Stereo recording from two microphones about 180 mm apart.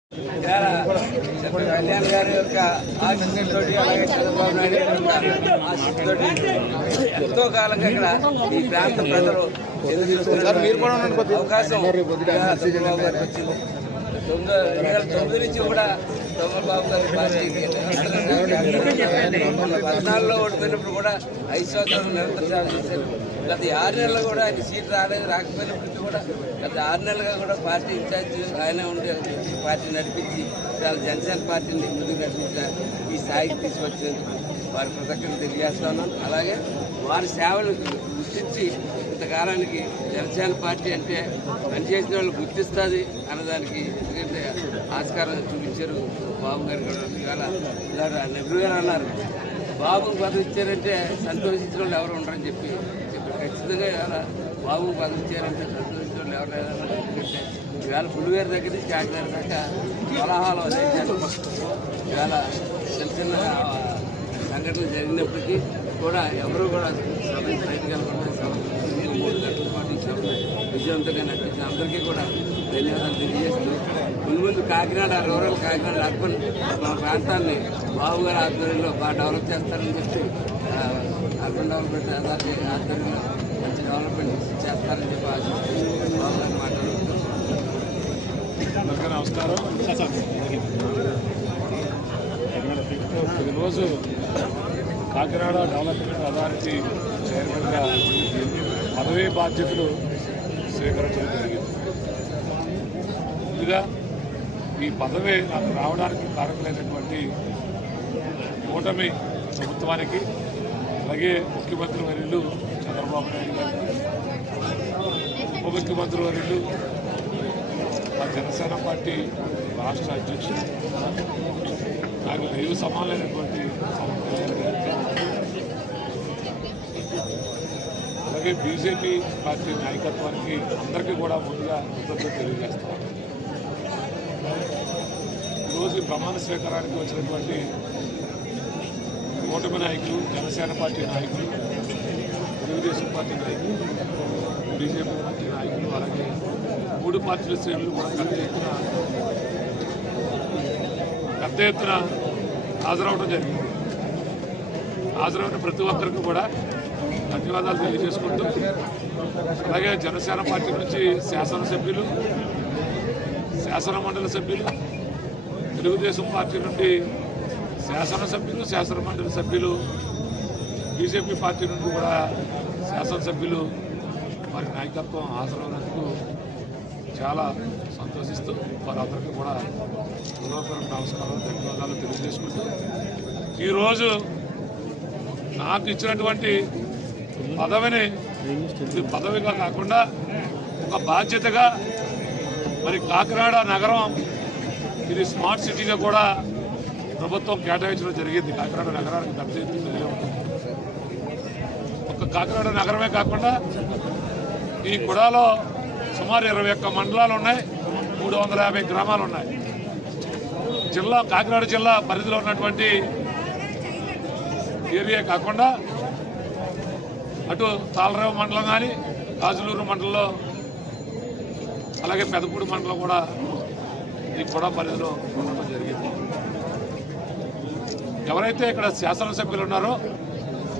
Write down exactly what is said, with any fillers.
కళ్యాణ్ గారి యొక్క ఆశీస్సులతో అలాగే చంద్రబాబు నాయుడు గారి యొక్క ఆశీస్సులతో ఎంతో కాలంగా ఇక్కడ ఈ ప్రాంత ప్రజలు అవకాశం చంద్రబాబు గారికి వచ్చింది. తొమ్మిది రెండు వేల తొమ్మిది నుంచి కూడా చంద్రబాబు గారి పార్టీకి పద్నాలుగులో ఓడిపోయినప్పుడు కూడా ఐదు సంవత్సరాలు నిరంతరం చేశారు. గత ఆరు నెలలు కూడా ఆయన సీట్ రాలేదు. రాకపోయినప్పటికీ కూడా గత ఆరు నెలలుగా కూడా పార్టీ ఇన్ఛార్జ్ ఆయన ఉండే పార్టీ నడిపించి చాలా జనసేన పార్టీని ముందుకు నడిపించిన ఈ స్థాయికి తీసుకొచ్చేందుకు వారి కృతజ్ఞతలు తెలియజేస్తాను. అలాగే వారి సేవలు గుర్తించి ఇంతకాలానికి జనసేన పార్టీ అంటే పనిచేసిన వాళ్ళు గుర్తిస్తుంది అన్నదానికి ఎందుకంటే ఆస్కారం చూపించారు బాబు గారు కూడా. ఇవాళ ఇలా నెహ్రూ గారు అన్నారు, బాబుకు పదవి ఇచ్చారంటే సంతోషించిన వాళ్ళు ఎవరు ఉండరని చెప్పి చెప్పారు. ఖచ్చితంగా ఇవాళ బాబుకు పదవి ఇచ్చారంటే సంతోషించిన వాళ్ళు ఎవరు లేదన్నారు. ఎందుకంటే ఇవాళ పులివేరు దగ్గర నుంచి కాకినాడ దాకా కోలాహలం చేశారు. ఇవాళ చిన్న చిన్న సంఘటనలు జరిగినప్పటికీ కూడా ఎవరు కూడా సభని బయటకు వెళ్ళకుండా మూడు గంటల పాటు ఈ సభను విజయవంతంగా నడిపించిన అందరికీ కూడా ధన్యవాదాలు తెలియజేస్తూ ముందు ముందు కాకినాడ రూరల్ కాకినాడ అర్బన్ మా ప్రాంతాన్ని బాబు గారి ఆధ్వర్యంలో బాగా డెవలప్ చేస్తారని చెప్పి అర్బన్ డెవలప్మెంట్ అథారిటీ ఆధ్వర్యంలో మంచి డెవలప్మెంట్ చేస్తారని చెప్పి ఆశిస్తూ బాబు గారిని మాట్లాడుతున్నాం. నమస్కారం. ఈరోజు కాకినాడ డెవలప్మెంట్ అథారిటీ చైర్మన్గా పదవీ బాధ్యతలు స్వీకరించడం జరిగింది. ముందుగా ఈ పదవి నాకు రావడానికి కారకులైనటువంటి కూటమి ప్రభుత్వానికి అలాగే ముఖ్యమంత్రి వర్యులు చంద్రబాబు నాయుడు గారికి, ఉప ముఖ్యమంత్రి వర్యులు మా జనసేన పార్టీ రాష్ట్ర అధ్యక్షుడు నాకు దైవ సమానమైనటువంటి పవన్ కళ్యాణ్ గారికి, అలాగే బీజేపీ పార్టీ నాయకత్వానికి అందరికీ కూడా ముందుగా కృతజ్ఞతలు తెలియజేస్తాం. ఈరోజు ప్రమాణ స్వీకారానికి వచ్చినటువంటి కూటమి నాయకులు, జనసేన పార్టీ నాయకులు, తెలుగుదేశం పార్టీ నాయకులు, బీజేపీ పార్టీ నాయకులు, అలాగే మూడు పార్టీల శ్రేణులు కూడా పెద్ద ఎత్తున పెద్ద ఎత్తున హాజరవడం జరిగింది. హాజరైన ప్రతి ఒక్కరికి కూడా ధన్యవాదాలు తెలియజేసుకుంటూ అలాగే జనసేన పార్టీ నుంచి శాసనసభ్యులు, శాసన మండలి సభ్యులు, తెలుగుదేశం పార్టీ నుండి శాసనసభ్యులు, శాసన మండలి సభ్యులు, బీజేపీ పార్టీ నుండి కూడా శాసనసభ్యులు వారి నాయకత్వం హాజరైనందుకు చాలా సంతోషిస్తూ వారందరికీ కూడా హృదయపూర్వక నమస్కారాలు, ధన్యవాదాలు తెలియజేసుకుంటూ ఈరోజు నాకు ఇచ్చినటువంటి పదవిని ఇది పదవిగా కాకుండా ఒక బాధ్యతగా మరి కాకినాడ నగరం ఇది స్మార్ట్ సిటీగా కూడా ప్రభుత్వం కేటాయించడం జరిగింది. కాకినాడ నగరానికి పెద్ద ఎత్తున ఒక కాకినాడ నగరమే కాకుండా ఈ కుడాలో సుమారు ఇరవై ఒక్క మండలాలు ఉన్నాయి, మూడు వందల యాభై గ్రామాలు ఉన్నాయి. జిల్లా కాకినాడ జిల్లా పరిధిలో ఉన్నటువంటి ఏరియా కాకుండా అటు తాళరేవు మండలం కానీ, కాజులూరు మండలంలో, అలాగే పెదపూడి మండలం కూడా ఈ కూడా పరిధిలో ఉండడం జరిగింది. ఎవరైతే ఇక్కడ శాసనసభ్యులు ఉన్నారో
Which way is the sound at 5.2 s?
60° right (ahead or behind).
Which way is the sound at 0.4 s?
10° left (ahead or behind).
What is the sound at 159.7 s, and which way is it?
A man's voice, 5° right (ahead or behind).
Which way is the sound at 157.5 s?
5° right (ahead or behind).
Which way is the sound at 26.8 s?
15° left (ahead or behind).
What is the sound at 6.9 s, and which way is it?
A man's voice, 20° left (ahead or behind).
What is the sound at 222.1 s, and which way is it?
A man's voice, 5° right (ahead or behind).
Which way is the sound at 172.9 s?
5° right (ahead or behind).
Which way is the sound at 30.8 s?
15° left (ahead or behind).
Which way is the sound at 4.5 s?
20° left (ahead or behind).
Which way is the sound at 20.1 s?
15° left (ahead or behind).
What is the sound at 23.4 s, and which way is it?
A man's voice, 20° left (ahead or behind).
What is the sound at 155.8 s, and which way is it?
A man's voice, 5° right (ahead or behind).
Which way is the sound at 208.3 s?
Centre (ahead or behind).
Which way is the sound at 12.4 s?
15° left (ahead or behind).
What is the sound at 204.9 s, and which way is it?
A man's voice, centre (ahead or behind).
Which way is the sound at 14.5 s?
20° left (ahead or behind).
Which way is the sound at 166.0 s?
5° right (ahead or behind).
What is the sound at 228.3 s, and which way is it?
A man's voice, 5° right (ahead or behind).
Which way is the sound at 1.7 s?
15° left (ahead or behind).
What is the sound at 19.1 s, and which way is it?
A man's voice, 70° right (ahead or behind).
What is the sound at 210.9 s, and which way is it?
A man's voice, centre (ahead or behind).